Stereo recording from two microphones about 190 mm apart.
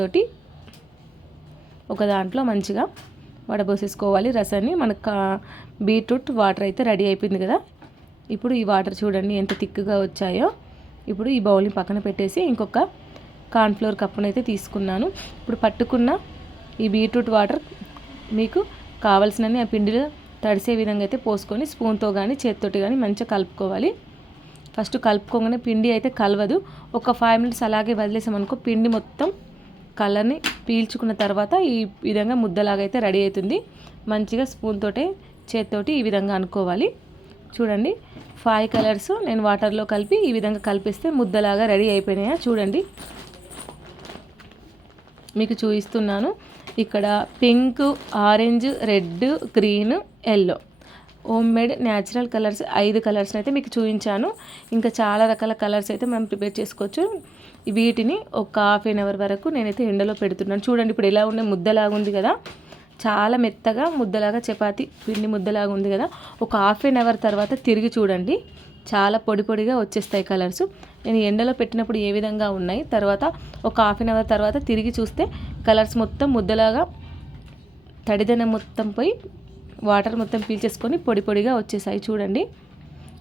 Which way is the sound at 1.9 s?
Centre (ahead or behind).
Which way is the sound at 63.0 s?
5° right (ahead or behind).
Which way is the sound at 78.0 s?
Centre (ahead or behind).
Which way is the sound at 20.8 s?
5° right (ahead or behind).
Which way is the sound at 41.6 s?
10° right (ahead or behind).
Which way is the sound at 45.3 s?
5° right (ahead or behind).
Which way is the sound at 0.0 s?
5° right (ahead or behind).